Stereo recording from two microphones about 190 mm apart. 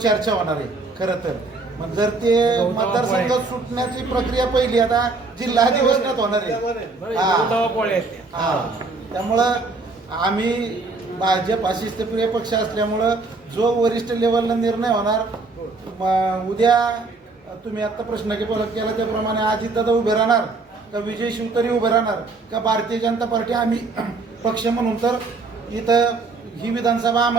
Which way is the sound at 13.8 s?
20° right (ahead or behind).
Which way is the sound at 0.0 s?
20° right (ahead or behind).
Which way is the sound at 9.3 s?
20° right (ahead or behind).